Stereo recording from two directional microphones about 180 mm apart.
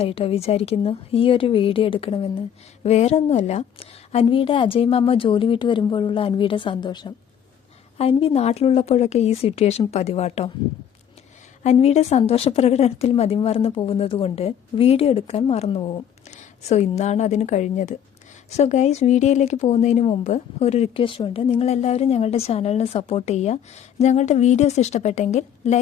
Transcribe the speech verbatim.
ആയിട്ടോ വിചാരിക്കുന്നു ഈ ഒരു വീഡിയോ എടുക്കണമെന്ന്. വേറൊന്നുമല്ല, അൻവിയുടെ അജയ് മാമ ജോലി വിട്ട് വരുമ്പോഴുള്ള അൻവിയുടെ സന്തോഷം. അൻവി നാട്ടിലുള്ളപ്പോഴൊക്കെ ഈ സിറ്റുവേഷൻ പതിവാട്ടോ. അൻവിയുടെ സന്തോഷ പ്രകടനത്തിൽ മതിമറന്നു പോകുന്നത് കൊണ്ട് വീഡിയോ എടുക്കാൻ മറന്നുപോകും. സോ ഇന്നാണ് അതിന് കഴിഞ്ഞത്. സോ ഗൈസ്, വീഡിയോയിലേക്ക് പോകുന്നതിന് മുമ്പ് ഒരു റിക്വസ്റ്റ് ഉണ്ട്. നിങ്ങളെല്ലാവരും ഞങ്ങളുടെ ചാനലിനെ സപ്പോർട്ട് ചെയ്യുക. ഞങ്ങളുടെ വീഡിയോസ് ഇഷ്ടപ്പെട്ടെങ്കിൽ ലൈക്ക്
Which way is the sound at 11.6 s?
35° left (ahead or behind).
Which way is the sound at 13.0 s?
35° left (ahead or behind).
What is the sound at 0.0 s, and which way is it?
A woman's voice, 30° left (ahead or behind).